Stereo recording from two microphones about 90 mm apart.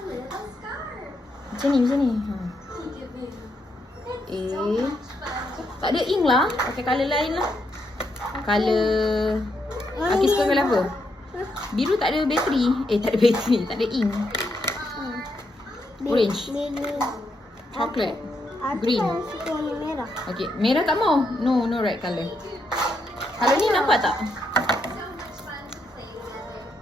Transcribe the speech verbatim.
Macam ni, macam ni. Ha. Eh. Tak ada ink lah. Pakai colour lain lah. Colour. Aki suka colour apa? Biru tak ada bateri. Eh, tak ada bateri. Tak ada ink. Orange. Chocolate. Green. Okay, merah tak mau? No, no red colour. Kalau ni nampak tak?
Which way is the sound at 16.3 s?
5° right (ahead or behind).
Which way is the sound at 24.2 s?
50° right (ahead or behind).